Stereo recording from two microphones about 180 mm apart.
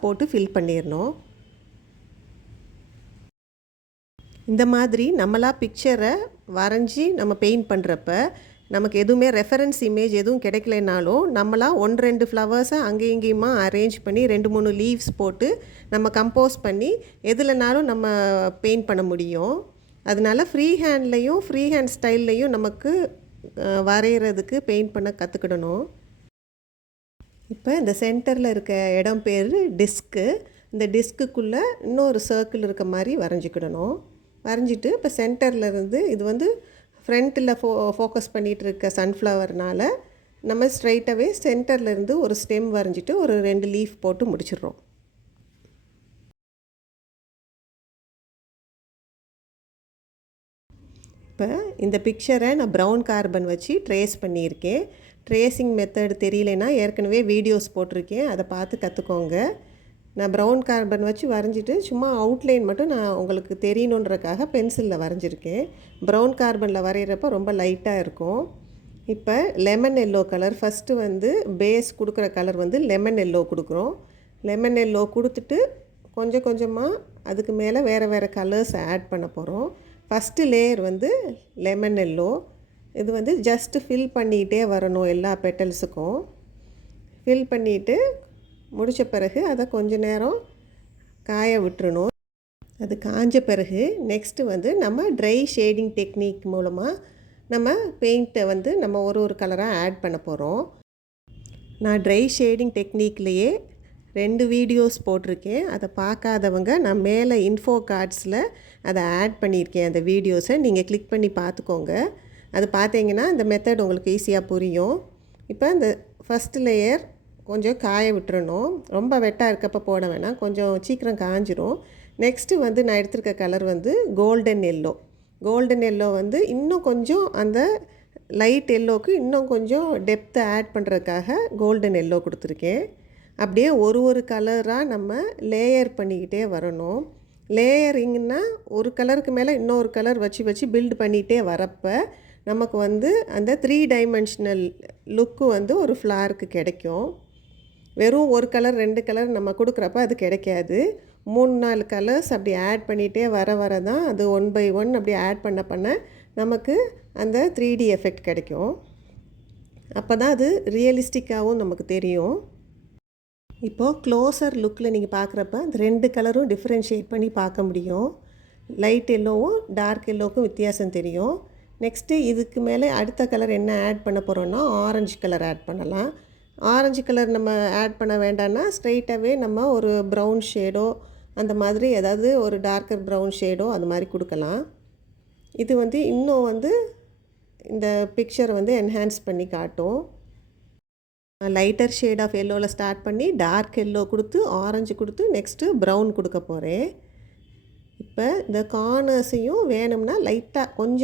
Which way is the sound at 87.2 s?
40° right (ahead or behind).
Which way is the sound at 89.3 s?
40° right (ahead or behind).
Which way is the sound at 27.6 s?
45° right (ahead or behind).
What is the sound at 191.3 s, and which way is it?
Speech, 50° right (ahead or behind).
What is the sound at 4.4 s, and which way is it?
Speech, 50° right (ahead or behind).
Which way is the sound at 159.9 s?
40° right (ahead or behind).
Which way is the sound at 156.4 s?
40° right (ahead or behind).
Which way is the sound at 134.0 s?
45° right (ahead or behind).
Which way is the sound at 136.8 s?
35° right (ahead or behind).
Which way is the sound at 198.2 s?
40° right (ahead or behind).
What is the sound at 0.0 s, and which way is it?
Speech, 45° right (ahead or behind).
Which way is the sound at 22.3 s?
50° right (ahead or behind).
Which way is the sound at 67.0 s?
40° right (ahead or behind).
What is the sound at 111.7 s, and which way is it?
A woman's voice, 45° right (ahead or behind).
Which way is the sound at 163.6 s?
40° right (ahead or behind).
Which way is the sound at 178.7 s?
40° right (ahead or behind).